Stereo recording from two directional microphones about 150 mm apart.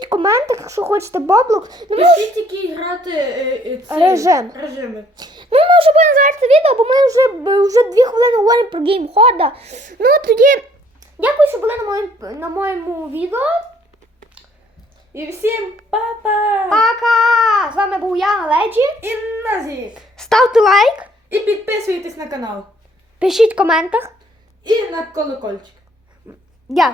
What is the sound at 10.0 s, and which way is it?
Speech, 75° right (ahead or behind).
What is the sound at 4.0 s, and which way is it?
A child's voice, 20° right (ahead or behind).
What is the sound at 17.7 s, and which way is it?
A child's voice, 5° right (ahead or behind).